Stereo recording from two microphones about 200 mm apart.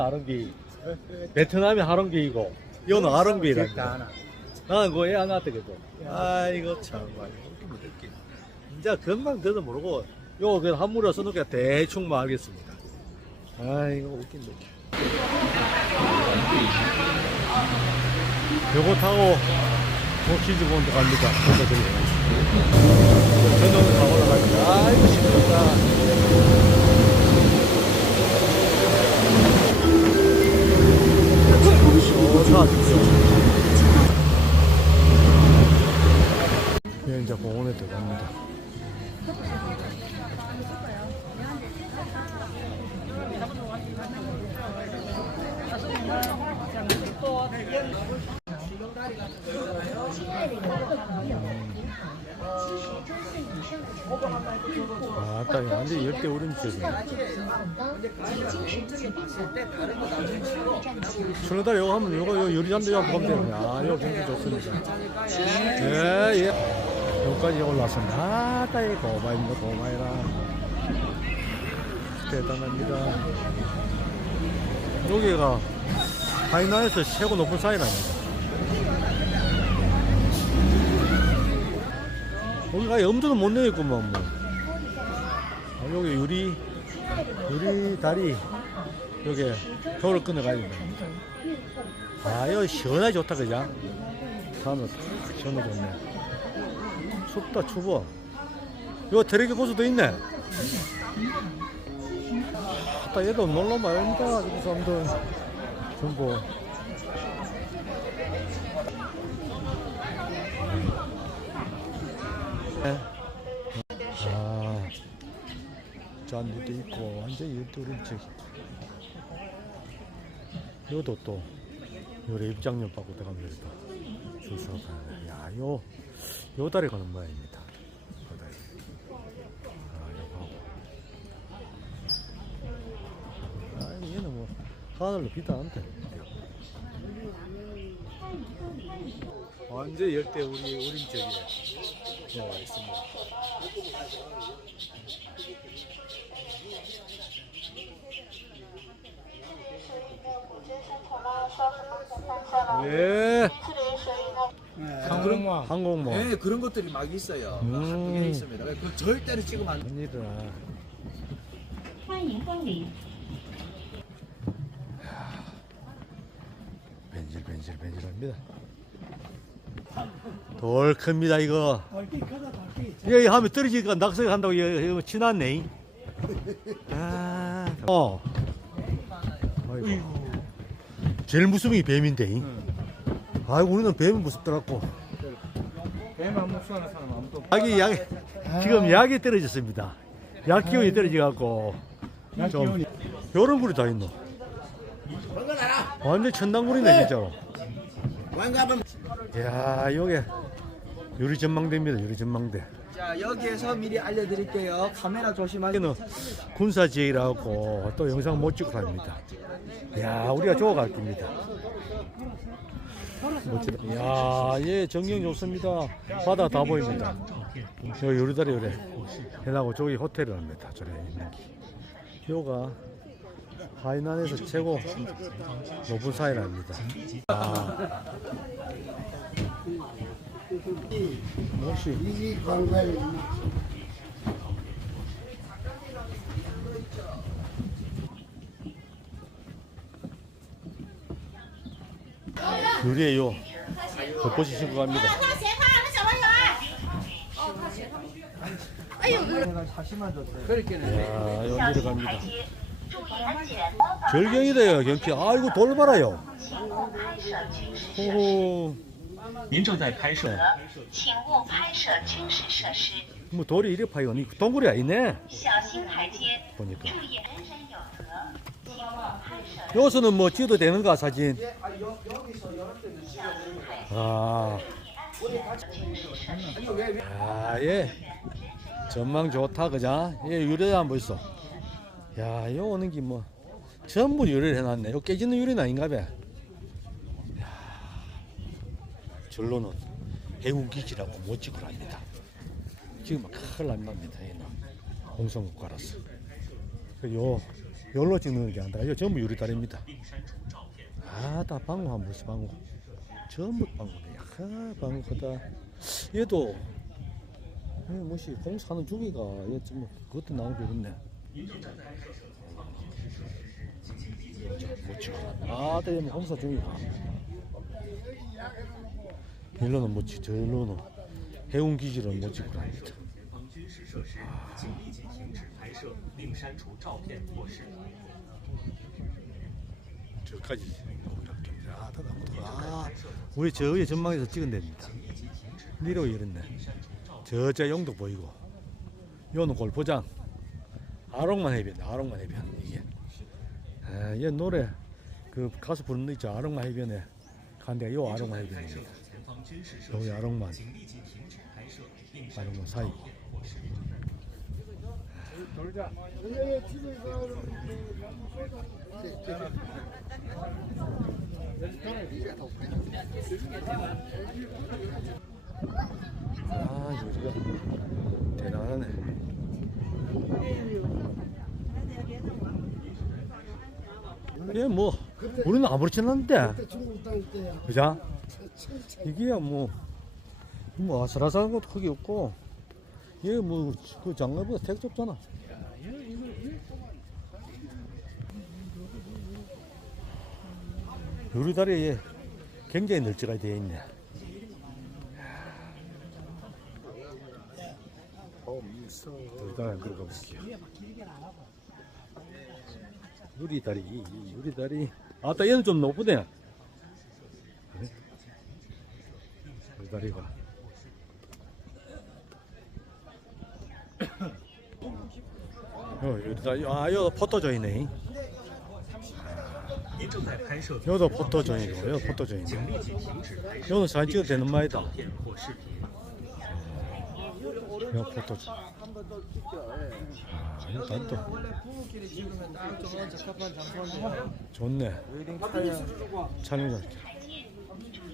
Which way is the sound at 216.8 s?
60° right (ahead or behind).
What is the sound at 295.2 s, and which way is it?
A man's voice, 5° left (ahead or behind).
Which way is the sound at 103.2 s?
Centre (ahead or behind).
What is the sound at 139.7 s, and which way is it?
A man's voice, centre (ahead or behind).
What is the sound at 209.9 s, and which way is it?
Speech, 10° right (ahead or behind).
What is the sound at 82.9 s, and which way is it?
Speech, centre (ahead or behind).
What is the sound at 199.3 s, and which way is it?
Speech, 5° left (ahead or behind).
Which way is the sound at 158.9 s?
40° left (ahead or behind).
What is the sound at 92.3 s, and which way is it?
Speech, centre (ahead or behind).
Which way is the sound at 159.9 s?
5° left (ahead or behind).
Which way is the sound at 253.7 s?
Centre (ahead or behind).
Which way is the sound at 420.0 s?
55° right (ahead or behind).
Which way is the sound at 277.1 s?
Centre (ahead or behind).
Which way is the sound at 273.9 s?
10° left (ahead or behind).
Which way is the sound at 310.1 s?
10° left (ahead or behind).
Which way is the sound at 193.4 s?
Centre (ahead or behind).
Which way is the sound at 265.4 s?
35° left (ahead or behind).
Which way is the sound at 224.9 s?
40° right (ahead or behind).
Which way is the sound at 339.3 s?
5° right (ahead or behind).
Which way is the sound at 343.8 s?
5° left (ahead or behind).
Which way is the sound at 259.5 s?
20° right (ahead or behind).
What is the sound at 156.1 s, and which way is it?
Speech, 20° left (ahead or behind).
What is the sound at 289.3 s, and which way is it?
A man's voice, centre (ahead or behind).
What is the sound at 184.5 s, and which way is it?
Speech, 15° left (ahead or behind).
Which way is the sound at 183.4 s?
15° left (ahead or behind).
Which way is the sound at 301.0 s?
5° left (ahead or behind).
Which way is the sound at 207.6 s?
5° right (ahead or behind).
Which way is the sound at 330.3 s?
Centre (ahead or behind).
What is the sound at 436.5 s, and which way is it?
Speech, centre (ahead or behind).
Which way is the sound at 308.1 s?
20° left (ahead or behind).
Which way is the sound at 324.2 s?
Centre (ahead or behind).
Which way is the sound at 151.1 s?
35° left (ahead or behind).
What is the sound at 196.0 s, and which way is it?
Speech, 5° left (ahead or behind).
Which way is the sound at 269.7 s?
15° left (ahead or behind).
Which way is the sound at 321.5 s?
5° left (ahead or behind).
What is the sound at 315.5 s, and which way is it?
Speech, centre (ahead or behind).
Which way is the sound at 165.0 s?
Centre (ahead or behind).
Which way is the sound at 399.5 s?
10° right (ahead or behind).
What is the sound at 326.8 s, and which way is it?
Speech, 50° right (ahead or behind).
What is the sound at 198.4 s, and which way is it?
A man's voice, 60° left (ahead or behind).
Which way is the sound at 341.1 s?
5° right (ahead or behind).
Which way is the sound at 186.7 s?
15° right (ahead or behind).